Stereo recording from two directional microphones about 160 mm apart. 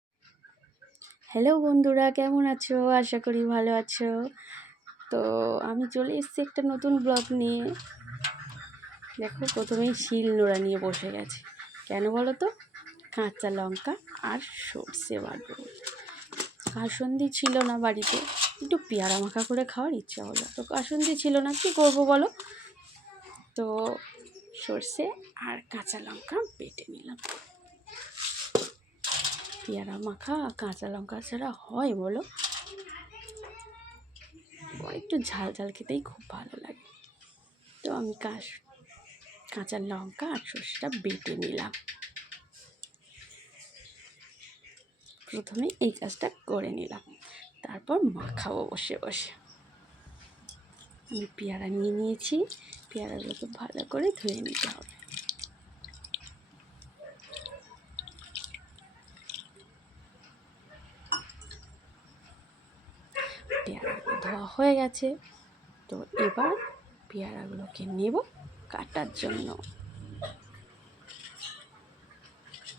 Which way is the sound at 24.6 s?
15° right (ahead or behind).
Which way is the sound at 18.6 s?
10° right (ahead or behind).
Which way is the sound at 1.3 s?
20° right (ahead or behind).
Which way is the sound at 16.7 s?
15° right (ahead or behind).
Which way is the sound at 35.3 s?
15° right (ahead or behind).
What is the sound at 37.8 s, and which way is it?
Speech, 10° right (ahead or behind).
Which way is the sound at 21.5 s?
40° right (ahead or behind).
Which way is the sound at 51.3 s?
5° right (ahead or behind).